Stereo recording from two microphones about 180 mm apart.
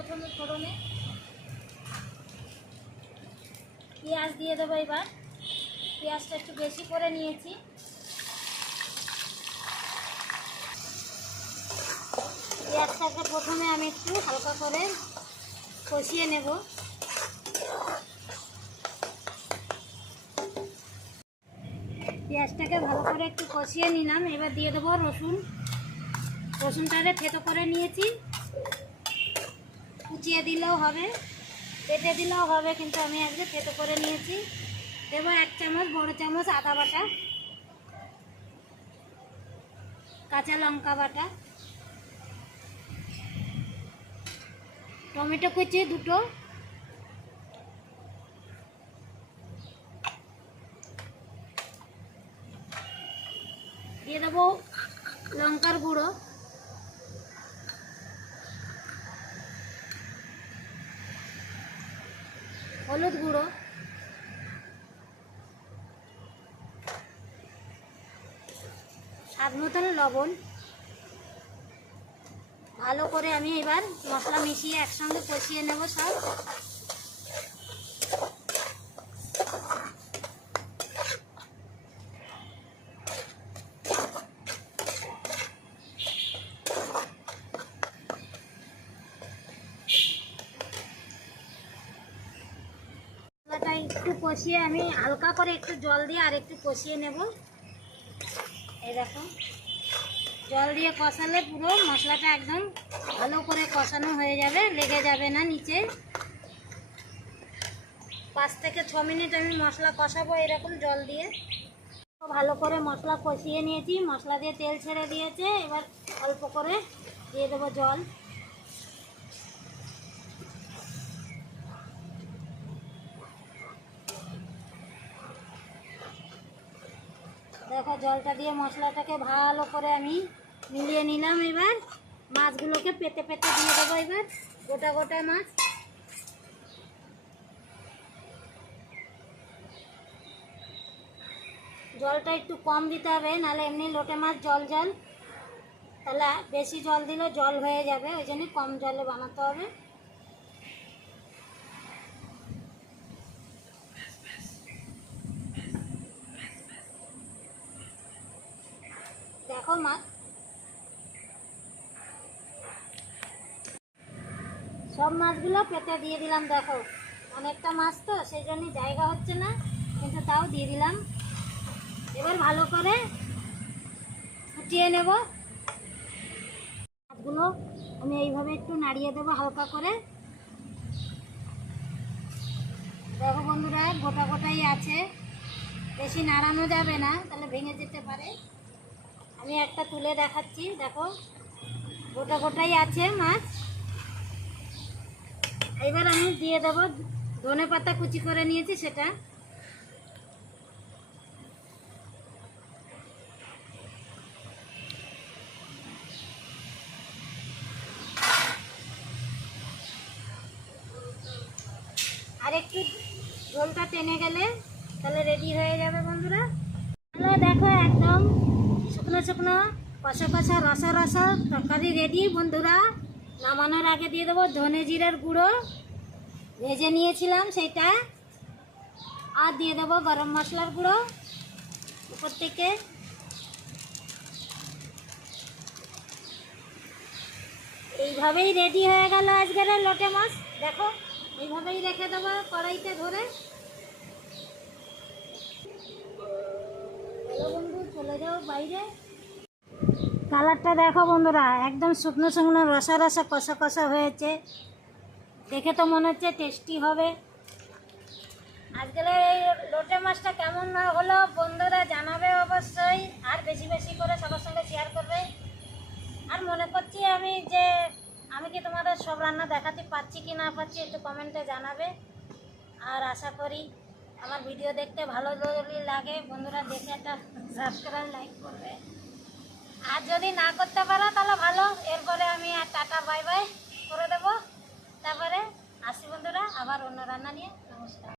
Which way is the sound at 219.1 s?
35° left (ahead or behind).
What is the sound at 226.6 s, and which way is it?
Speech, 30° left (ahead or behind).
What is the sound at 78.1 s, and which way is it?
Dishes, 20° left (ahead or behind).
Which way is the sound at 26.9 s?
45° left (ahead or behind).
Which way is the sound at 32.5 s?
30° left (ahead or behind).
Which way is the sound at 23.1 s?
35° left (ahead or behind).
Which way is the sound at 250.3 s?
20° left (ahead or behind).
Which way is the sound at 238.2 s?
25° left (ahead or behind).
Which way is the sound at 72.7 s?
25° left (ahead or behind).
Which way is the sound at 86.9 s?
25° left (ahead or behind).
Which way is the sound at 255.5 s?
5° left (ahead or behind).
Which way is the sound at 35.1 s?
45° left (ahead or behind).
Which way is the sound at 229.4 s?
30° left (ahead or behind).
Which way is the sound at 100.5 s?
30° left (ahead or behind).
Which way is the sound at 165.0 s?
30° left (ahead or behind).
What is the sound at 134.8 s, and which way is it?
Speech, 40° left (ahead or behind).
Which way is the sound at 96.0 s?
85° left.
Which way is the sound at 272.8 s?
Centre (ahead or behind).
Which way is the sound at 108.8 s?
40° left (ahead or behind).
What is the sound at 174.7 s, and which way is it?
A woman's voice, 35° left (ahead or behind).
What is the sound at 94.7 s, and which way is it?
Speech, 30° left (ahead or behind).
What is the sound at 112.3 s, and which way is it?
Speech, 30° left (ahead or behind).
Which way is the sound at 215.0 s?
35° left (ahead or behind).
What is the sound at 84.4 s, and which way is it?
Dishes, 30° left (ahead or behind).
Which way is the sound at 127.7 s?
30° left (ahead or behind).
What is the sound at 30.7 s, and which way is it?
A woman's voice, 35° left (ahead or behind).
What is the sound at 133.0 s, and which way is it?
Speech, 40° left (ahead or behind).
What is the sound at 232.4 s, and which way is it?
A woman's voice, 35° left (ahead or behind).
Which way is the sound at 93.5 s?
25° left (ahead or behind).